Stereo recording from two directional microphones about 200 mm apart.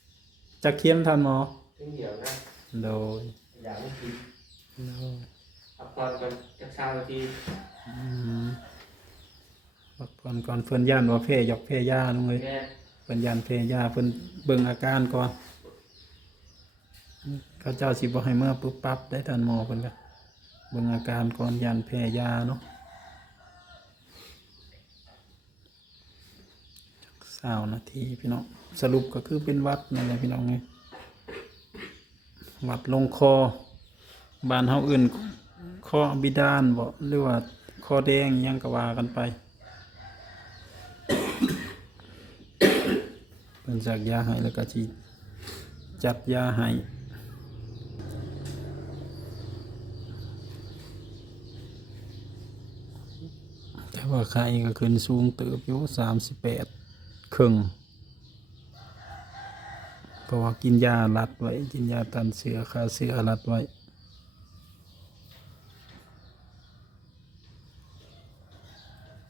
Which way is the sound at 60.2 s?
15° right (ahead or behind).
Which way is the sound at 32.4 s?
15° right (ahead or behind).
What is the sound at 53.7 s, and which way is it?
Speech, 20° right (ahead or behind).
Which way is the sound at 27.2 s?
15° right (ahead or behind).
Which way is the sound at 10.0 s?
10° right (ahead or behind).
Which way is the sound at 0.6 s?
15° right (ahead or behind).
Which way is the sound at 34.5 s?
Centre (ahead or behind).